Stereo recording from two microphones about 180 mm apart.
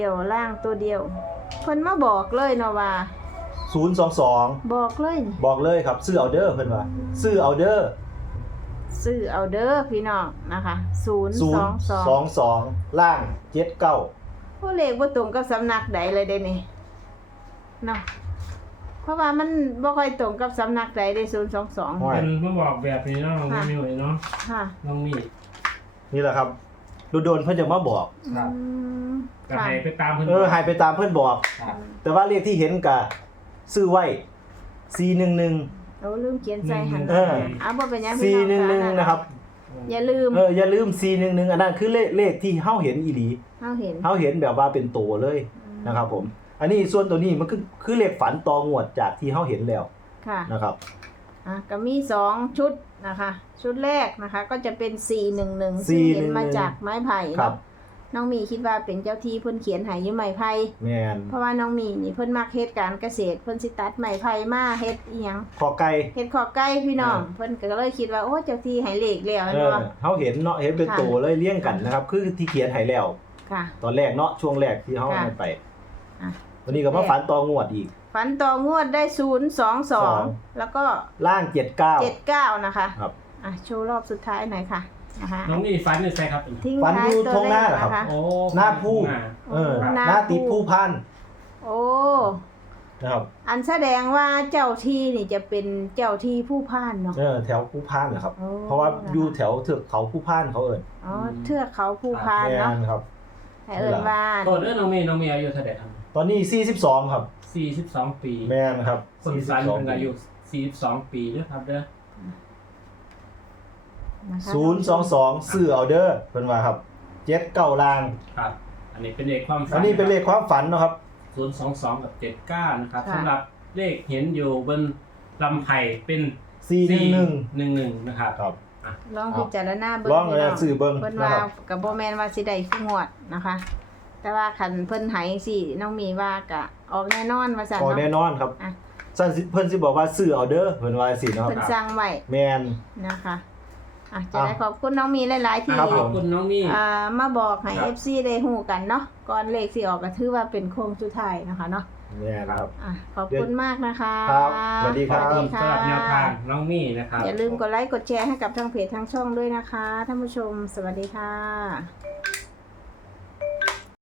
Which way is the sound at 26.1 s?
5° right (ahead or behind).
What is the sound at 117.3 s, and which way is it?
A man's voice, 25° right (ahead or behind).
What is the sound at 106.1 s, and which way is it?
Speech, 25° right (ahead or behind).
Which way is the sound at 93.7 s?
10° right (ahead or behind).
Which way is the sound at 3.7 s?
20° right (ahead or behind).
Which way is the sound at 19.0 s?
10° right (ahead or behind).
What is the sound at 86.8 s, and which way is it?
A woman's voice, 10° right (ahead or behind).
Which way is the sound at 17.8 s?
15° right (ahead or behind).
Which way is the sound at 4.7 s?
10° right (ahead or behind).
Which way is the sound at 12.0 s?
20° right (ahead or behind).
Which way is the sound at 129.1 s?
10° right (ahead or behind).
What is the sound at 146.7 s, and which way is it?
A woman's voice, 10° right (ahead or behind).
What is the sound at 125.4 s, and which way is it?
Speech, 75° right (ahead or behind).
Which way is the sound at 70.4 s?
5° right (ahead or behind).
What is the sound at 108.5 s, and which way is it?
Speech, 20° right (ahead or behind).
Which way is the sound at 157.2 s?
5° right (ahead or behind).